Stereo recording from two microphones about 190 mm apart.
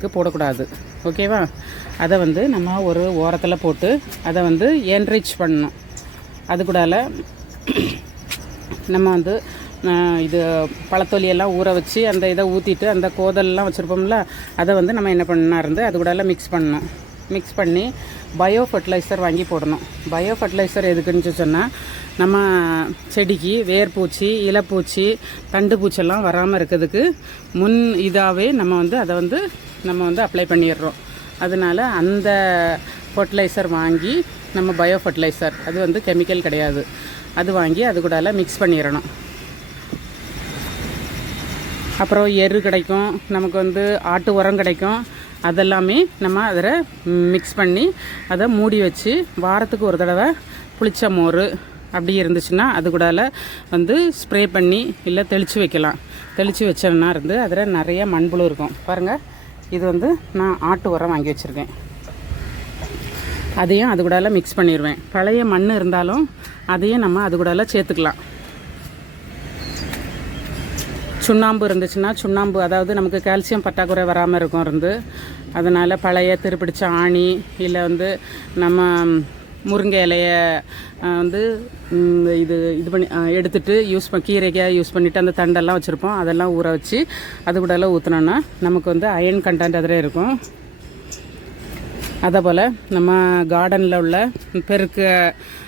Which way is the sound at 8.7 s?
20° right (ahead or behind).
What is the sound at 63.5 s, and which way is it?
Speech, 20° right (ahead or behind).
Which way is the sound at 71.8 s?
30° right (ahead or behind).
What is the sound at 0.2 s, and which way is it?
Speech, 20° right (ahead or behind).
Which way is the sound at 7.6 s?
35° right (ahead or behind).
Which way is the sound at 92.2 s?
25° right (ahead or behind).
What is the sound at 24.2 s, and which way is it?
Speech, 35° right (ahead or behind).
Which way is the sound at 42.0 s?
20° right (ahead or behind).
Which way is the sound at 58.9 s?
15° right (ahead or behind).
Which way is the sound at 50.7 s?
30° right (ahead or behind).